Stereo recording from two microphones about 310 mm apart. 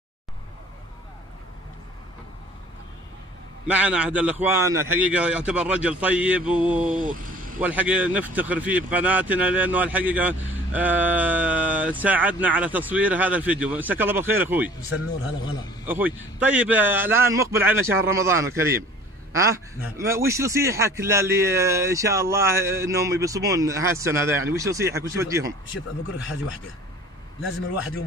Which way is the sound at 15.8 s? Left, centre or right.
Centre.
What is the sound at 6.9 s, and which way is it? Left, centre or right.
Vehicle, right.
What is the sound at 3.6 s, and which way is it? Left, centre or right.
A man's voice, centre.